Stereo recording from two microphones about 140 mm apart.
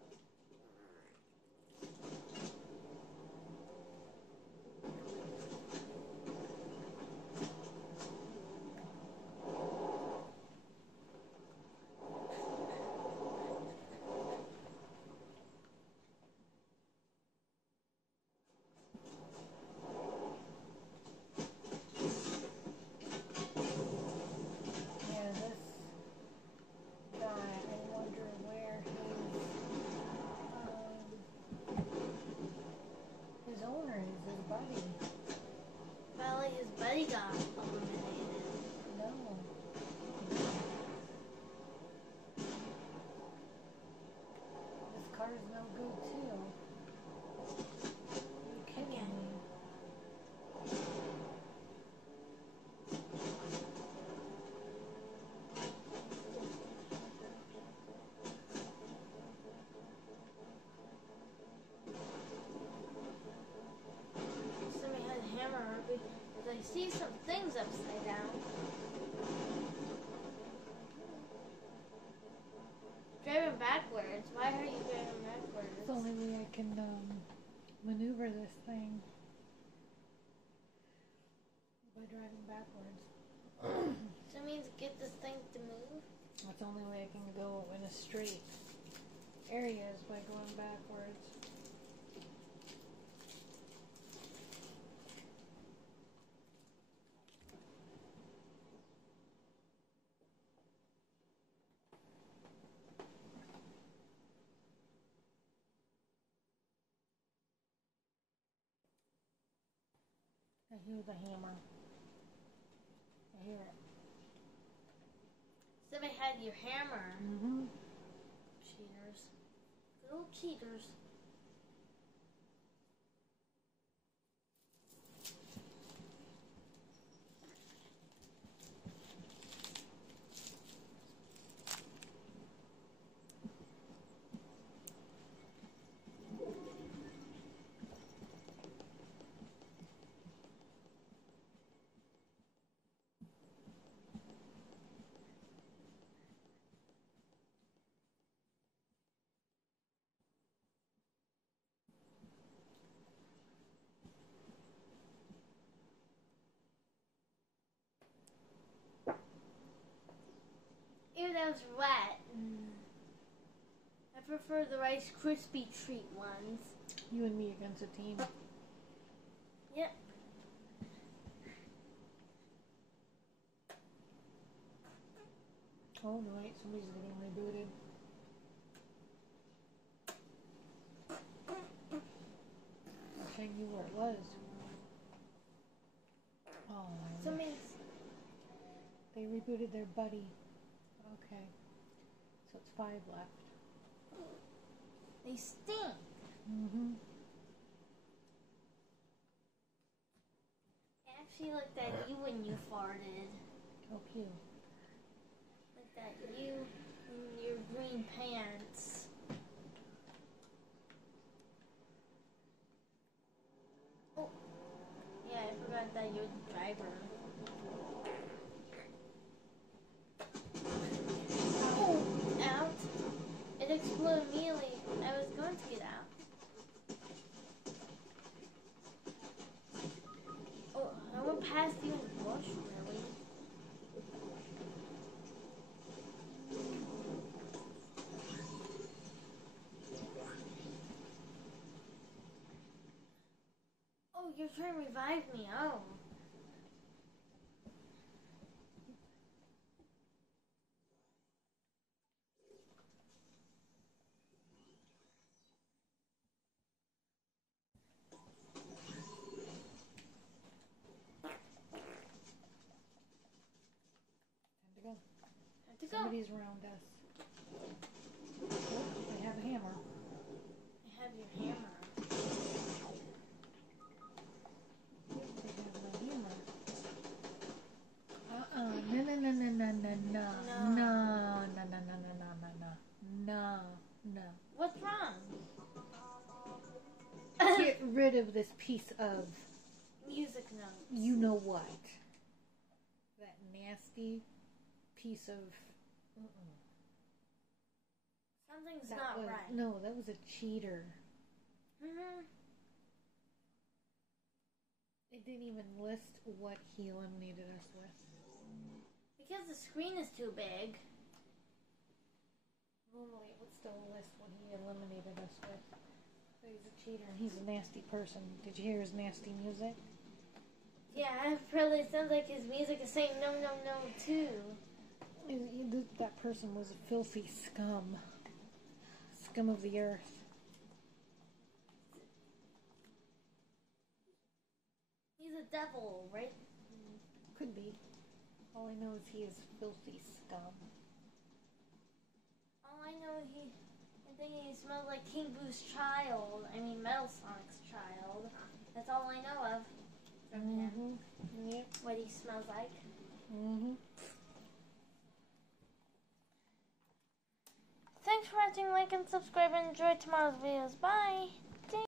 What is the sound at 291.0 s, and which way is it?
A woman's voice, 90° right.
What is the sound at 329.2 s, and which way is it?
Speech, 90° right.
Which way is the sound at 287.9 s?
90° right.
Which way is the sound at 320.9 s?
15° right (ahead or behind).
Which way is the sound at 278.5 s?
75° right (ahead or behind).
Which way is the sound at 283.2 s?
80° right.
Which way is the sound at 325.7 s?
50° right (ahead or behind).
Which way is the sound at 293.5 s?
90° right.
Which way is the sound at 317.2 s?
45° right (ahead or behind).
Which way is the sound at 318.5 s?
80° right.